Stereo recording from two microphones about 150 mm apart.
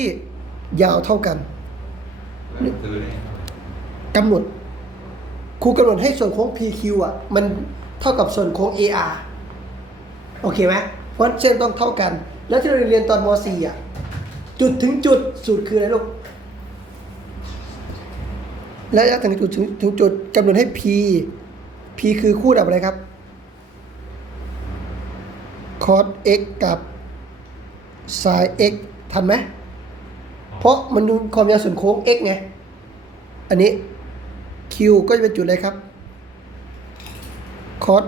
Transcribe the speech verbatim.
ยาวเท่ากันกำหนดครูกำหนดให้ส่วนโค้ง พี คิว อ่ะมันเท่ากับส่วนโค้ง เอ อาร์ โอเคไหมเพราะเส้นต้องเท่ากันแล้วที่เราเรียนตอนม.สี่ อ่ะจุดถึงจุดสูตรคืออะไรลูกระยะถึงจุดถึงถึงจุดกำหนดให้ P P คือคู่ดับอะไรครับ cos x กับ sin x ทันไหมเพราะมันดูความยาวส่วนโค้ง x ไงอันนี้ Q ก็จะเป็นจุดอะไรครับ cos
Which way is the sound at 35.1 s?
90° right.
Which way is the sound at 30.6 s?
40° right (ahead or behind).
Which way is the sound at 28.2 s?
65° right (ahead or behind).